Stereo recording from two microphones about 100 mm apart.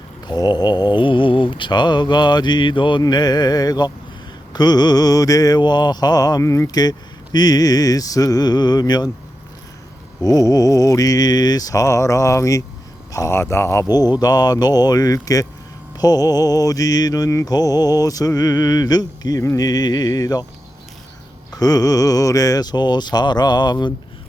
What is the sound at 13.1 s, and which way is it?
Speech, 30° left (ahead or behind).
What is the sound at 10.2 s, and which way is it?
Mantra, 40° left (ahead or behind).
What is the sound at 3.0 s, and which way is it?
Mantra, 45° left (ahead or behind).